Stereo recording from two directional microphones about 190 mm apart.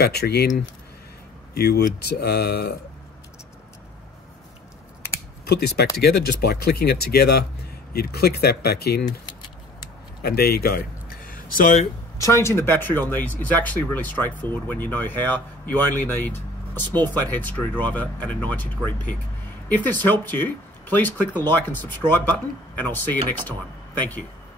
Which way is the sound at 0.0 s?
55° left (ahead or behind).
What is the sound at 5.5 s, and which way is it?
Speech, 60° left (ahead or behind).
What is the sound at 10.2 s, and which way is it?
Speech, 55° left (ahead or behind).